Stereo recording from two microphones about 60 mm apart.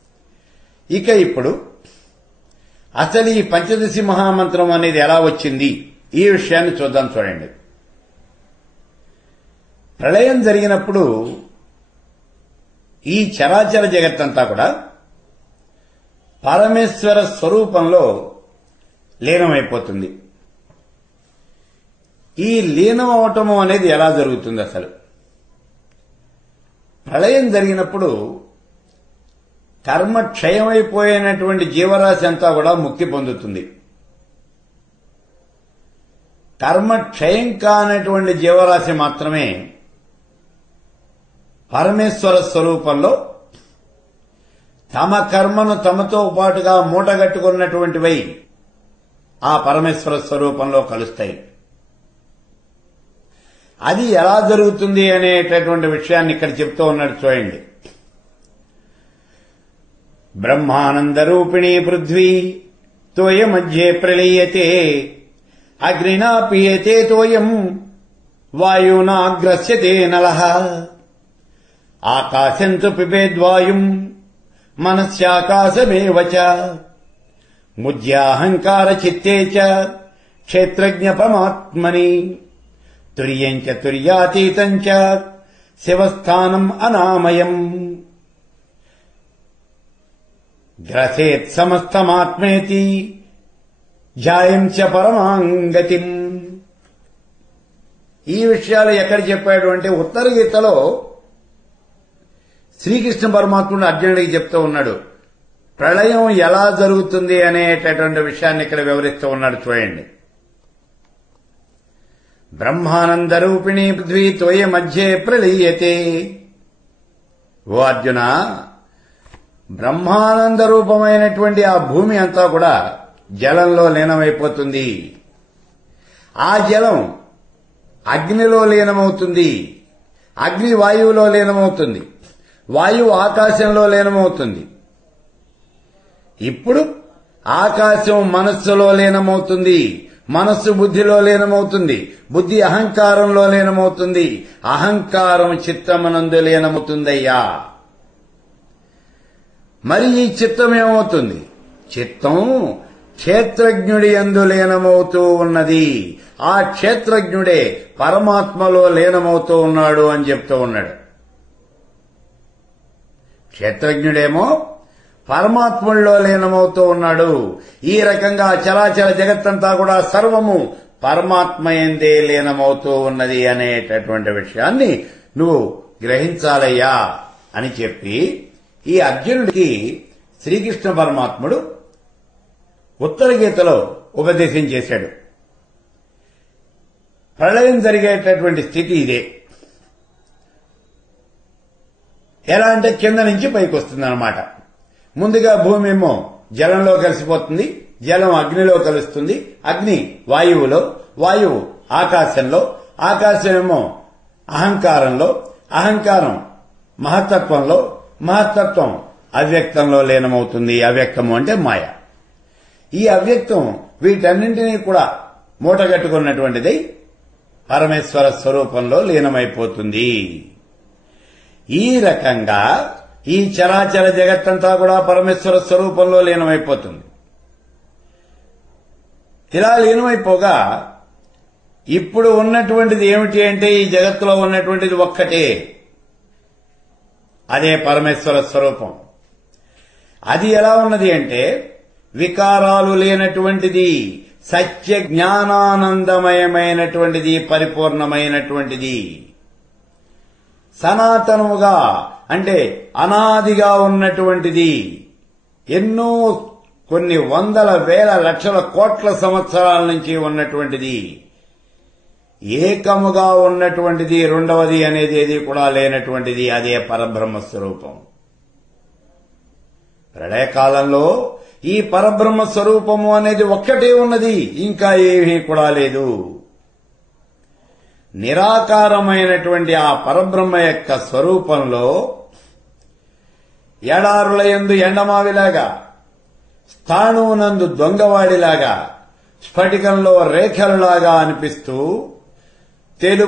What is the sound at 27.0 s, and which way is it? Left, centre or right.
A man's voice, centre.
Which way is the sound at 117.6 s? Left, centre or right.
Centre.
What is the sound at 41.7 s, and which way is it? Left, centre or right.
A man's voice, centre.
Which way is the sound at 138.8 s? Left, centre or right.
Centre.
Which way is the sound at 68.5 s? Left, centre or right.
Centre.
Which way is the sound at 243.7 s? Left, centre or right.
Centre.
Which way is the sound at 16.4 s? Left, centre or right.
Centre.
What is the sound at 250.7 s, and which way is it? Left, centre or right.
A man's voice, centre.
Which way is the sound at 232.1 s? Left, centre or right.
Centre.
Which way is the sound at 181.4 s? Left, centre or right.
Centre.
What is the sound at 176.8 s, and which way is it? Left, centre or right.
Speech, centre.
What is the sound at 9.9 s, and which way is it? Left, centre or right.
A man's voice, centre.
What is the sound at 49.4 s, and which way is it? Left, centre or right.
A man's voice, centre.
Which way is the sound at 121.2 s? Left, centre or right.
Centre.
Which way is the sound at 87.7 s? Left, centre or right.
Centre.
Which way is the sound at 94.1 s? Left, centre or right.
Centre.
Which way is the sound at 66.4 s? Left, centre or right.
Centre.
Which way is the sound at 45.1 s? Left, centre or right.
Centre.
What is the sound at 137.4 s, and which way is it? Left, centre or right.
A man's voice, centre.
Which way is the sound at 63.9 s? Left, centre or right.
Centre.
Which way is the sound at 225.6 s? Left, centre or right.
Centre.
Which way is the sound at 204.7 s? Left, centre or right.
Centre.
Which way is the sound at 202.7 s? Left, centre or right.
Centre.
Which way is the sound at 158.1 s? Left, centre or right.
Centre.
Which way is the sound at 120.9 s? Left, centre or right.
Centre.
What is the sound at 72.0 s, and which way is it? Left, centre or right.
A man's voice, centre.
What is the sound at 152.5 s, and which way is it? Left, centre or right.
A man's voice, centre.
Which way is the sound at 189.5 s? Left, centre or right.
Centre.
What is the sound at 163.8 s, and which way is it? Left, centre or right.
A man's voice, centre.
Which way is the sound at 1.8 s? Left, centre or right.
Centre.